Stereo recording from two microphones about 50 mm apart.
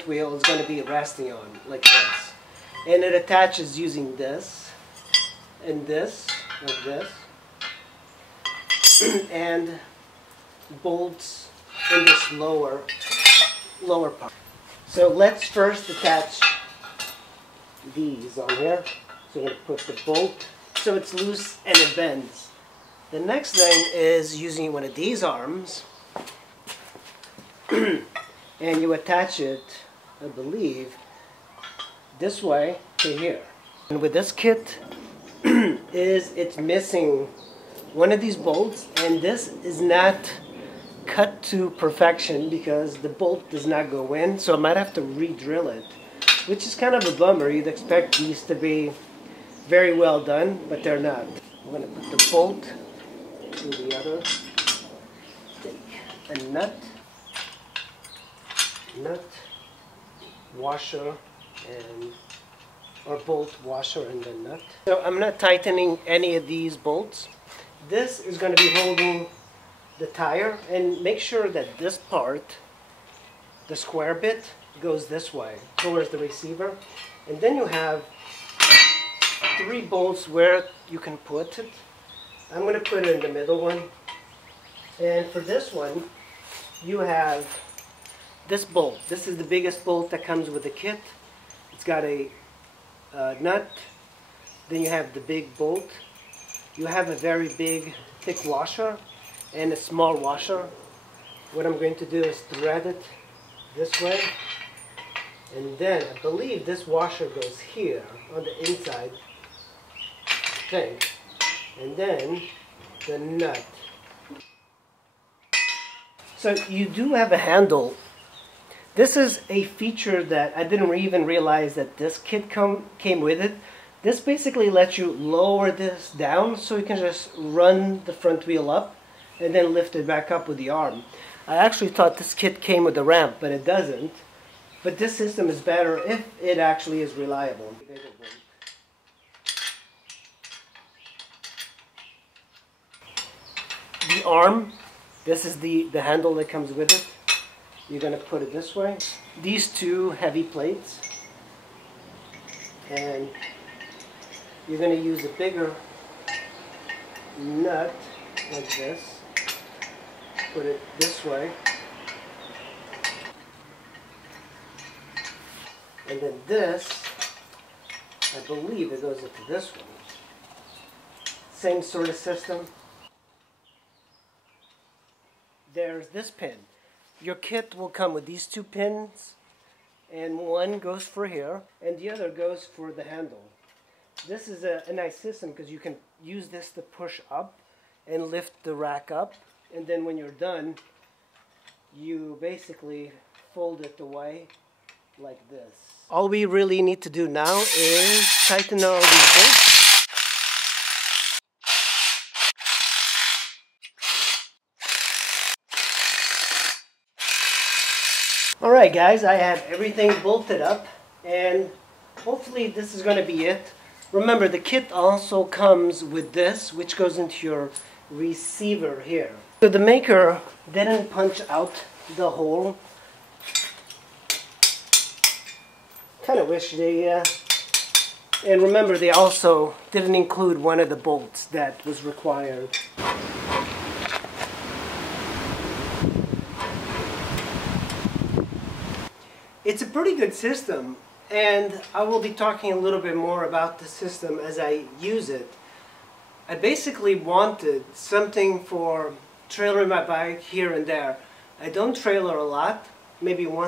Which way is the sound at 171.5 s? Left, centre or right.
Centre.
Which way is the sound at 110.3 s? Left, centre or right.
Centre.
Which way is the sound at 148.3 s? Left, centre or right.
Right.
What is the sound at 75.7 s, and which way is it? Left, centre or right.
Speech, centre.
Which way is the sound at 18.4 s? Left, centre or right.
Centre.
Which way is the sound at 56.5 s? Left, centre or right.
Centre.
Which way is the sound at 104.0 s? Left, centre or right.
Centre.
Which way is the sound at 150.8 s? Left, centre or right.
Right.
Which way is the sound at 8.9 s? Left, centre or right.
Centre.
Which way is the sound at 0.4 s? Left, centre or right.
Centre.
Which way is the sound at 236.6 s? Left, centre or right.
Left.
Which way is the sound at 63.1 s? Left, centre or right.
Centre.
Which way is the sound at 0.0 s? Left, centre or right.
Centre.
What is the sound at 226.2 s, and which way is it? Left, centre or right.
Speech, centre.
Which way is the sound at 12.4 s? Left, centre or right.
Centre.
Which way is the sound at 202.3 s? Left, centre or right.
Centre.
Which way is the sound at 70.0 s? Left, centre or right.
Centre.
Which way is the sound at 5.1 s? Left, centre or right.
Centre.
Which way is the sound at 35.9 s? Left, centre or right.
Centre.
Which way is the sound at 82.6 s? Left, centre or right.
Centre.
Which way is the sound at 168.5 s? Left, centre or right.
Centre.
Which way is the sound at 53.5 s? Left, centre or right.
Centre.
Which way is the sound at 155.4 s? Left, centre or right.
Right.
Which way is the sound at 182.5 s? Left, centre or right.
Right.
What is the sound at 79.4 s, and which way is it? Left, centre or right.
Cutlery, centre.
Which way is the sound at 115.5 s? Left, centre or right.
Right.